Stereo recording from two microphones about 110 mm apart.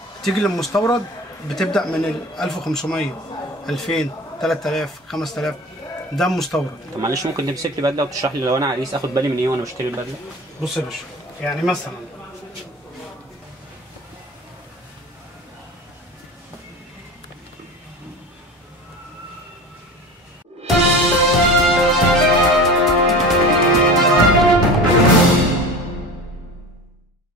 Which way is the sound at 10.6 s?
Centre (ahead or behind).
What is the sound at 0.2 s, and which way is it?
A man's voice, centre (ahead or behind).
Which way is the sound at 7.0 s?
30° right (ahead or behind).